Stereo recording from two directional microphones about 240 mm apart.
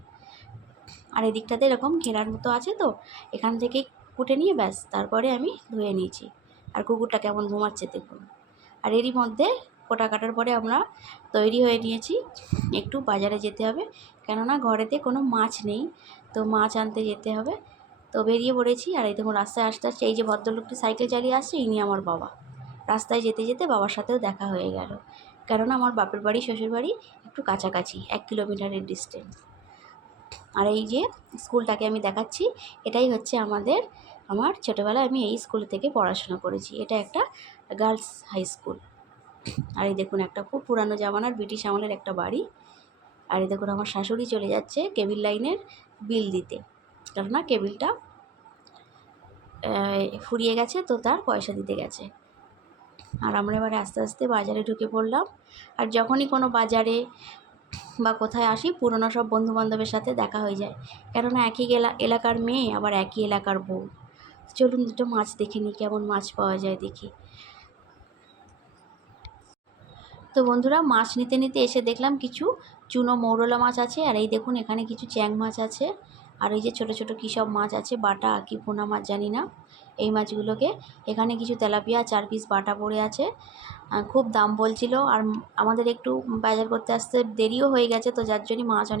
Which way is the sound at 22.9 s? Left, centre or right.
Right.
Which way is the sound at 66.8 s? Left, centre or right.
Right.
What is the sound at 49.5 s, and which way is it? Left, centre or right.
Speech, right.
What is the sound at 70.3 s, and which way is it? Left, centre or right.
A woman's voice, right.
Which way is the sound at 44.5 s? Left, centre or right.
Right.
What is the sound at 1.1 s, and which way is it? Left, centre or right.
Speech, right.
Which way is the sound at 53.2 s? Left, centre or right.
Right.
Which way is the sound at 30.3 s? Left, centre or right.
Right.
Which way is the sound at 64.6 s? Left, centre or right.
Right.